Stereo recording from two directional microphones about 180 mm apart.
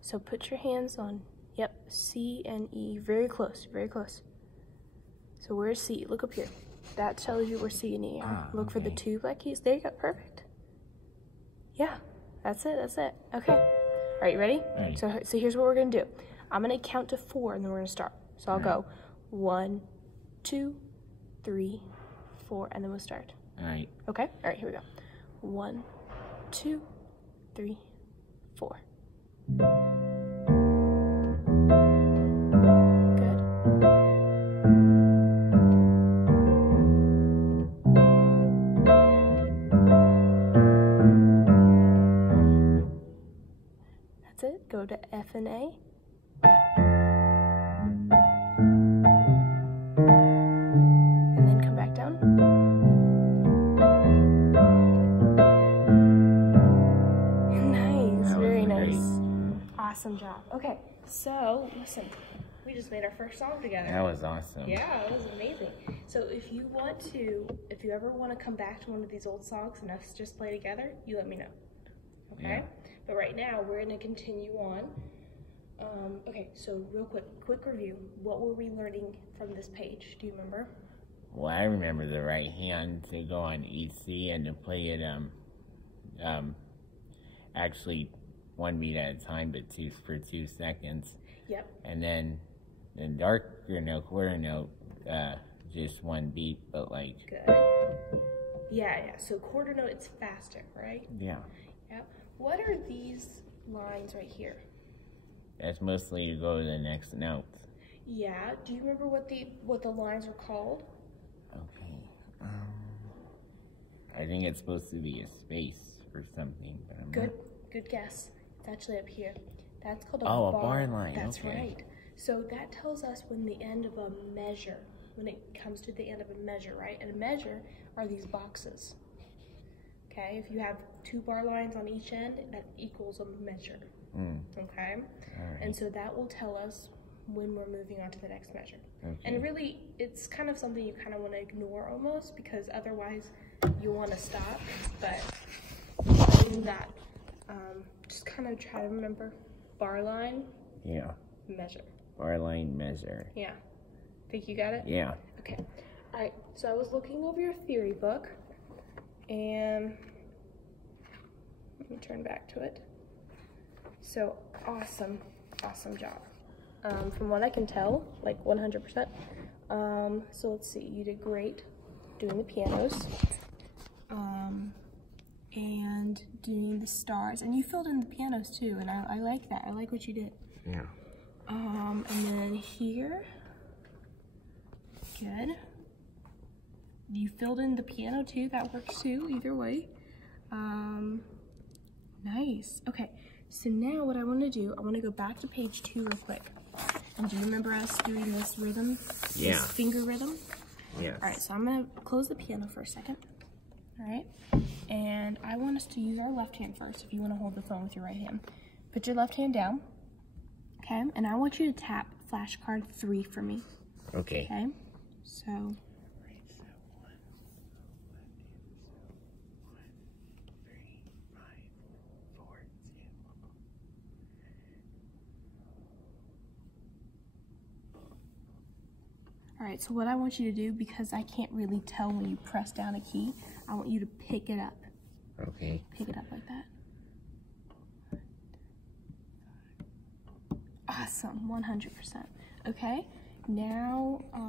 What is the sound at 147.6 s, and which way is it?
A woman's voice, 55° left (ahead or behind).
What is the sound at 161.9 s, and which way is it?
A woman's voice, 55° left (ahead or behind).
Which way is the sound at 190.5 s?
Centre (ahead or behind).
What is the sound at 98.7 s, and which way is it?
A woman's voice, 55° left (ahead or behind).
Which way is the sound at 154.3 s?
55° left (ahead or behind).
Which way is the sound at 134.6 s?
55° left (ahead or behind).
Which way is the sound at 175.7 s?
25° right (ahead or behind).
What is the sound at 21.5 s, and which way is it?
A woman's voice, centre (ahead or behind).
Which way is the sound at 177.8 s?
30° right (ahead or behind).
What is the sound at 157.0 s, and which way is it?
A woman's voice, 55° left (ahead or behind).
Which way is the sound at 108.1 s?
50° left (ahead or behind).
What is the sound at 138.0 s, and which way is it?
A woman's voice, 55° left (ahead or behind).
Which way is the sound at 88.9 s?
25° left (ahead or behind).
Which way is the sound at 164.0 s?
55° left (ahead or behind).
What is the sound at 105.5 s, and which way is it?
Speech, 25° left (ahead or behind).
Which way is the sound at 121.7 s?
50° left (ahead or behind).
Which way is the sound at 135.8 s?
55° left (ahead or behind).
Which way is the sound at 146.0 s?
30° right (ahead or behind).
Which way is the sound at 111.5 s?
25° left (ahead or behind).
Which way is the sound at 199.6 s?
Centre (ahead or behind).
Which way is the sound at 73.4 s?
50° left (ahead or behind).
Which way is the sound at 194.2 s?
25° right (ahead or behind).